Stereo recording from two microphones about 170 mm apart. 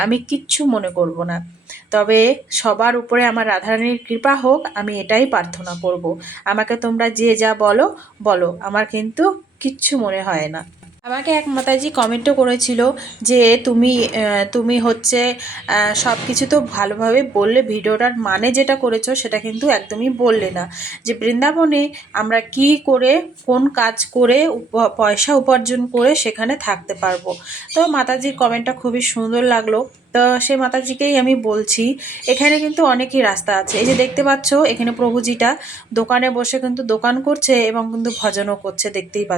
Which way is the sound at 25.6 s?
15° left (ahead or behind).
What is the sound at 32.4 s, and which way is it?
Speech, 15° left (ahead or behind).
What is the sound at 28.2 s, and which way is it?
Speech, 5° right (ahead or behind).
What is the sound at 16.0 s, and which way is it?
A woman's voice, 20° left (ahead or behind).